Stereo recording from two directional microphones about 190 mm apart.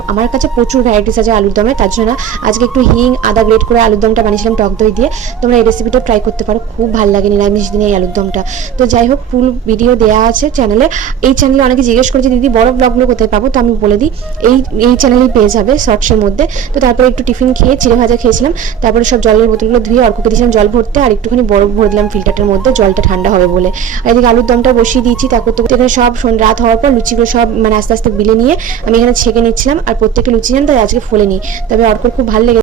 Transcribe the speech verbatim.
আমার কাছে প্রচুর ভ্যারাইটিস আছে আলুর দমে, তার জন্য আজকে একটু হিং আদা গ্রেট করে আলুর দমটা বানিয়েছিলাম টক দই দিয়ে। তোমরা এই রেসিপিটা ট্রাই করতে পারো, খুব ভালো লাগে নিরামিষ দিনে এই আলুর দমটা। তো যাই হোক, ফুল ভিডিও দেওয়া আছে চ্যানেলে। এই চ্যানেলে অনেকে জিজ্ঞেস করেছে দিদি বড় ব্লগগুলো কোথায় পাবো, তো আমি বলে দিই এই এই চ্যানেলেই পেয়ে যাবে শর্টসের মধ্যে। তো তারপরে একটু টিফিন খেয়ে চিড়ে ভাজা খেয়েছিলাম, তারপরে সব জলের বোতলগুলো ধুয়ে অর্ককে দিয়েছিলাম জল ভরতে, আর একটুখানি বরফ ভরে দিলাম ফিল্টারটার মধ্যে, জলটা ঠান্ডা হবে বলে। আর এদিকে আলুর দমটা বসিয়ে দিয়েছি। তারপর তো এখানে সব রাত হওয়ার পর লুচিগুলো সব মানে আস্তে আস্তে বিলে নিয়ে আমি এখানে ছেঁকে নিচ্ছিলাম, আর প্রত্যেকটা লুচি জানতো আজকে ফোলেনি, তবে অর্কর খুব ভালো লেগেছে।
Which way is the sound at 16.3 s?
45° right (ahead or behind).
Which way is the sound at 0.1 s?
40° right (ahead or behind).